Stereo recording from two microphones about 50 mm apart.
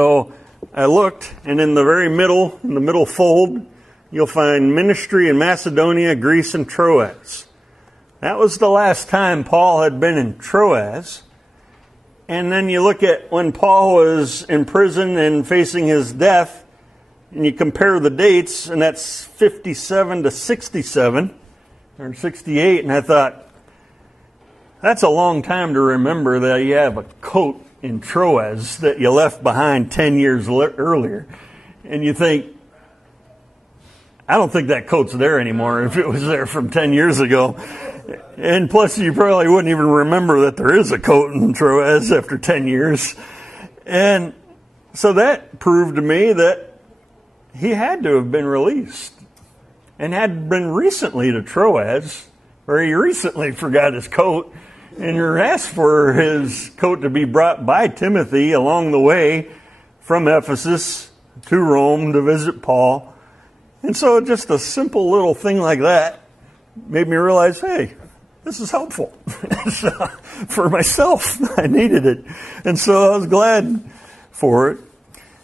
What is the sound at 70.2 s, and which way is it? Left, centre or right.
A man's voice, right.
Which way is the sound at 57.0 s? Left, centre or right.
Right.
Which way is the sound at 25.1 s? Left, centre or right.
Centre.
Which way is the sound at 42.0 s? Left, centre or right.
Centre.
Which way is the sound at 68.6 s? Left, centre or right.
Centre.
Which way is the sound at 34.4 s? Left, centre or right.
Centre.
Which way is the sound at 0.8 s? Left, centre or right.
Centre.